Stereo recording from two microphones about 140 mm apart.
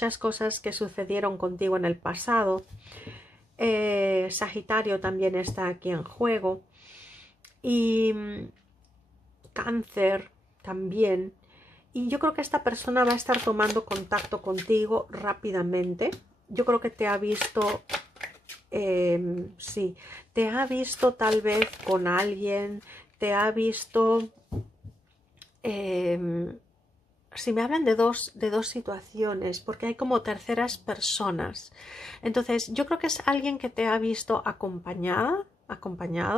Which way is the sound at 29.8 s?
10° right (ahead or behind).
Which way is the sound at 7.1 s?
15° right (ahead or behind).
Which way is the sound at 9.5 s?
15° right (ahead or behind).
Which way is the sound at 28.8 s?
25° right (ahead or behind).